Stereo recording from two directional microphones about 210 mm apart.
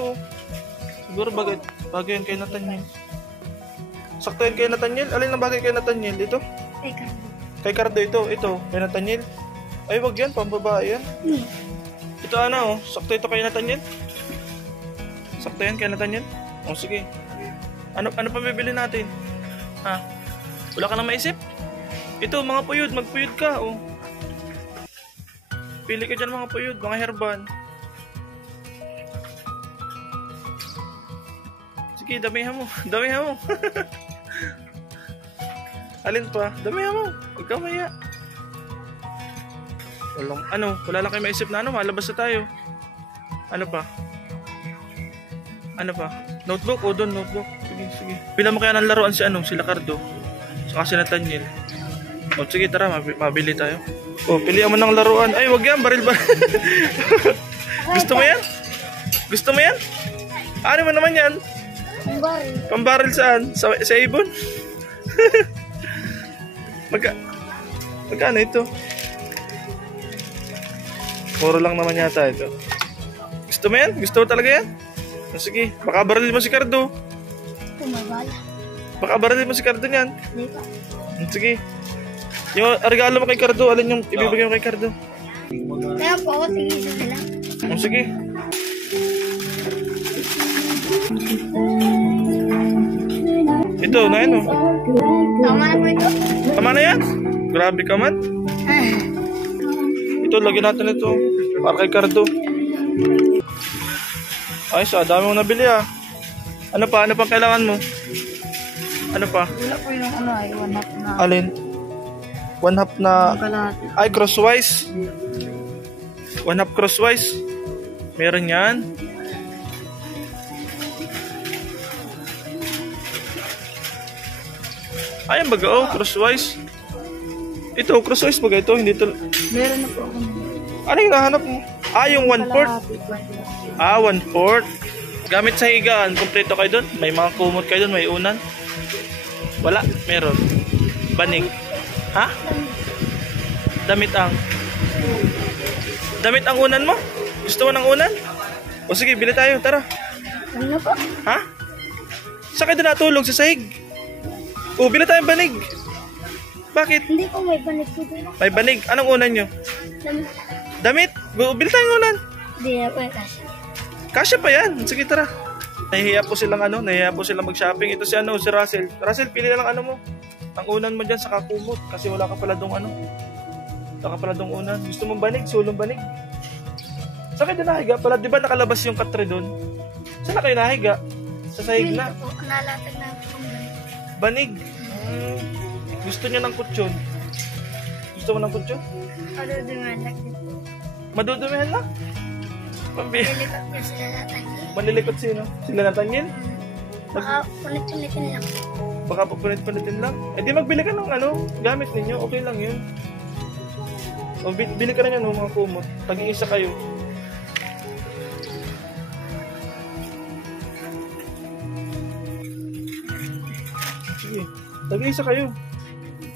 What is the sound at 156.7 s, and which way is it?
Speech, 5° left (ahead or behind).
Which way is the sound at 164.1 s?
Centre (ahead or behind).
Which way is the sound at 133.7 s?
10° left (ahead or behind).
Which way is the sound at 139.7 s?
5° right (ahead or behind).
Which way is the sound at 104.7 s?
5° left (ahead or behind).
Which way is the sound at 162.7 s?
25° left (ahead or behind).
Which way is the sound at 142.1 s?
5° right (ahead or behind).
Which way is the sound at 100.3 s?
5° left (ahead or behind).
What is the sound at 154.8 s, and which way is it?
Speech, centre (ahead or behind).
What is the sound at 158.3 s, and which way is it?
Speech, centre (ahead or behind).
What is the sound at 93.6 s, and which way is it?
Speech, 5° right (ahead or behind).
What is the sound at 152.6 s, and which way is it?
Speech, centre (ahead or behind).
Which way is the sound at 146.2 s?
Centre (ahead or behind).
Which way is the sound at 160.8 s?
Centre (ahead or behind).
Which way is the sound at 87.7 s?
10° left (ahead or behind).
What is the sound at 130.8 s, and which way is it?
Speech, 10° left (ahead or behind).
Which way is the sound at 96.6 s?
Centre (ahead or behind).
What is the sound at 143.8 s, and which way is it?
Speech, 5° right (ahead or behind).